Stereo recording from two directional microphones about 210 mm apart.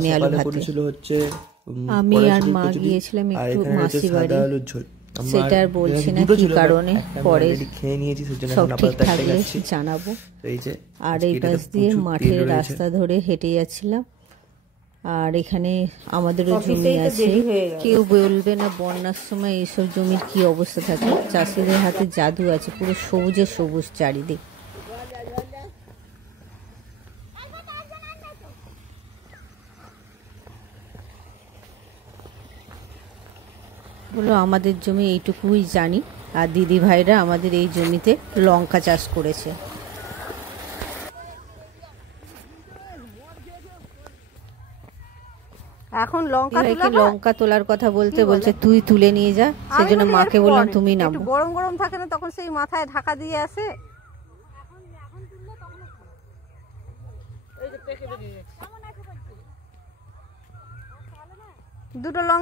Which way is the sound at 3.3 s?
10° right (ahead or behind).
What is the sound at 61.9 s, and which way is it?
Speech, 15° left (ahead or behind).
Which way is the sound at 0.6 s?
30° right (ahead or behind).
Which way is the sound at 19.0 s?
35° right (ahead or behind).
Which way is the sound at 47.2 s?
40° right (ahead or behind).